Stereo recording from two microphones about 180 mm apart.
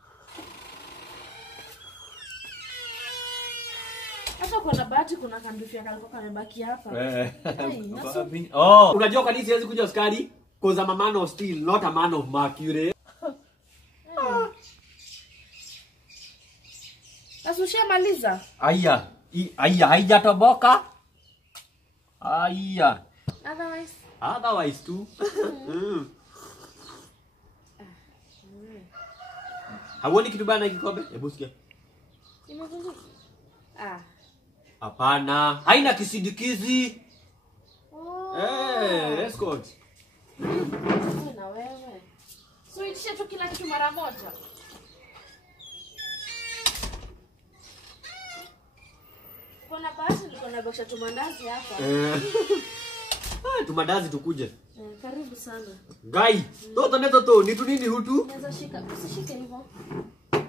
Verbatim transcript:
Hata kuna bahati kuna kandufi kalikuwa kamebaki hapa. Eh. Oh, unajua kanisa siwezi kuja Oscari because I'm a man of steel, not a man of mercury. Asusha maliza. Aya, aya haijatoboka. Aya. Otherwise. Otherwise too. Mm. Hauoni kitu bana kikombe? Hebu sikia. Imevunjika. Ah. Hapana, haina kisidikizi. Oh. Eh, let's go. Na wewe. So itishe tu kila kitu mara moja. Kuna bahati niko na bakisha tumandazi hapa. Eh. Ah, tumandazi tukuje. Eh, karibu sana. Gai, mm. Toto neto to, ni tu nini hutu? Naweza shika, usishike hivyo.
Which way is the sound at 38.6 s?
5° left (ahead or behind).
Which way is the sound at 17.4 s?
55° left (ahead or behind).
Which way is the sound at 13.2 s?
10° left (ahead or behind).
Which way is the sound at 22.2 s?
10° left (ahead or behind).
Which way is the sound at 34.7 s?
Centre (ahead or behind).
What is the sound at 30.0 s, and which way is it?
Speech, centre (ahead or behind).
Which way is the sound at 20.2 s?
5° left (ahead or behind).